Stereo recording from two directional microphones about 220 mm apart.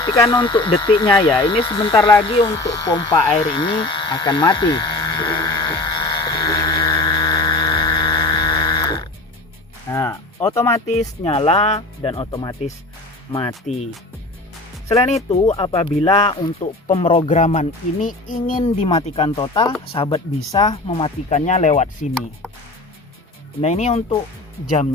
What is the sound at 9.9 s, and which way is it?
Speech, 15° left (ahead or behind).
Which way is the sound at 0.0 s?
20° left (ahead or behind).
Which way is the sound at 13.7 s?
30° left (ahead or behind).